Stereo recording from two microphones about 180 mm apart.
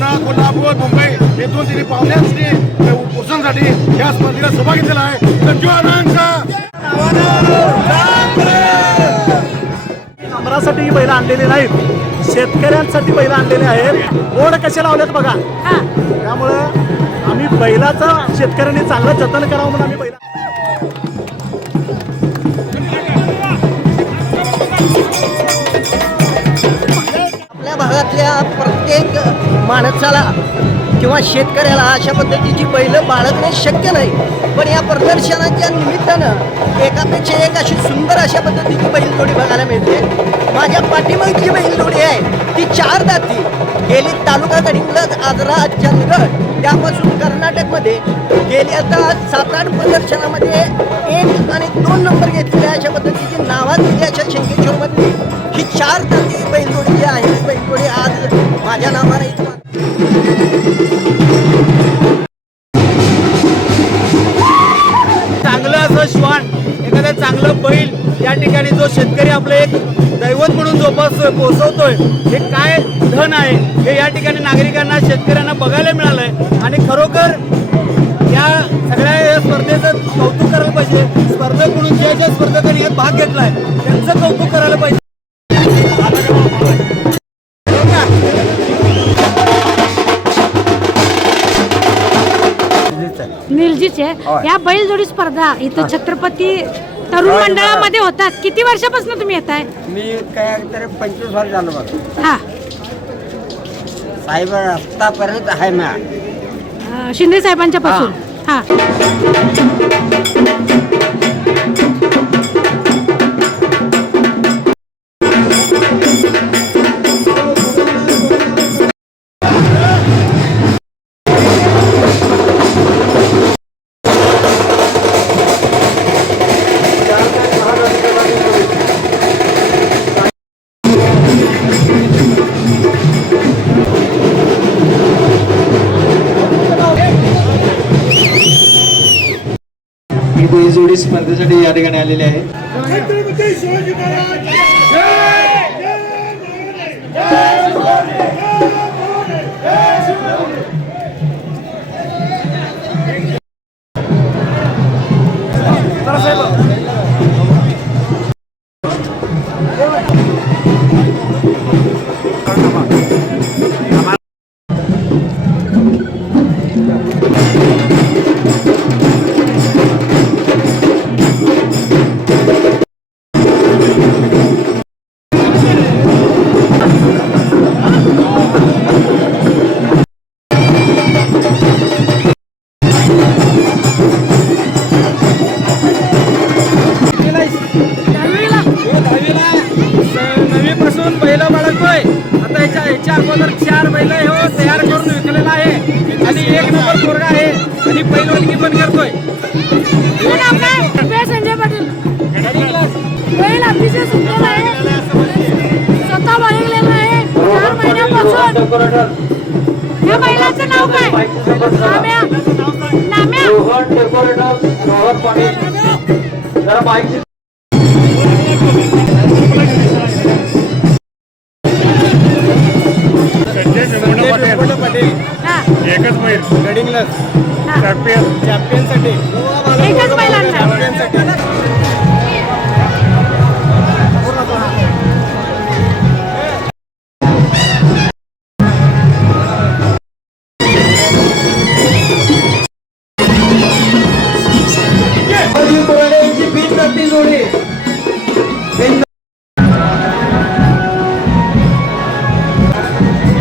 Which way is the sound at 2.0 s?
5° left (ahead or behind).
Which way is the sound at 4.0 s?
10° left (ahead or behind).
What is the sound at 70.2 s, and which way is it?
Speech, centre (ahead or behind).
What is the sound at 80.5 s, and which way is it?
Speech, 15° right (ahead or behind).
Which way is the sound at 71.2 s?
10° right (ahead or behind).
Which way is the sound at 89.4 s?
Centre (ahead or behind).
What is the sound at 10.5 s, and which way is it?
Speech, 5° right (ahead or behind).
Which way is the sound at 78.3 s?
10° right (ahead or behind).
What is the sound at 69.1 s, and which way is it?
Music, 5° left (ahead or behind).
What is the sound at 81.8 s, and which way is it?
Speech, 25° right (ahead or behind).